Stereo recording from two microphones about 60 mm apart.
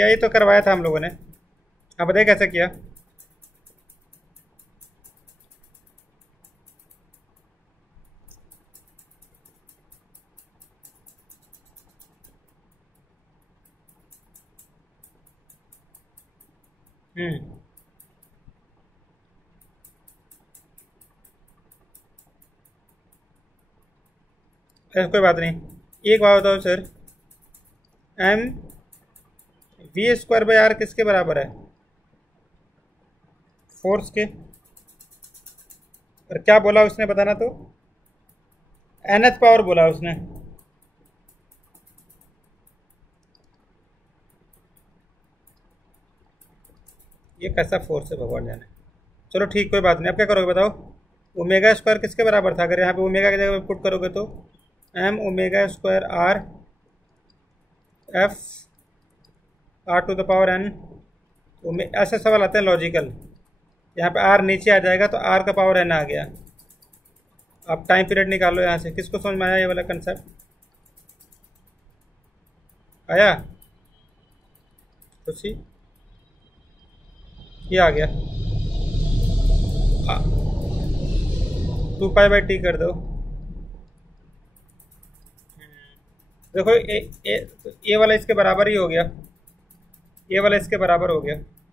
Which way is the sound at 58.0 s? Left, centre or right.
Centre.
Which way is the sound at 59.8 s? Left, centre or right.
Centre.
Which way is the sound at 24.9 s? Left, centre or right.
Centre.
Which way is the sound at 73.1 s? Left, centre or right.
Centre.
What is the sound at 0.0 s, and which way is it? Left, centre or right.
Speech, centre.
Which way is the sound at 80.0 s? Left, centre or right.
Centre.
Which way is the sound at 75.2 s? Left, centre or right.
Centre.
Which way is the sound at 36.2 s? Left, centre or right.
Centre.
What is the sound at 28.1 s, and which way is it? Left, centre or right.
Speech, centre.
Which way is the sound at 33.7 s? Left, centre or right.
Centre.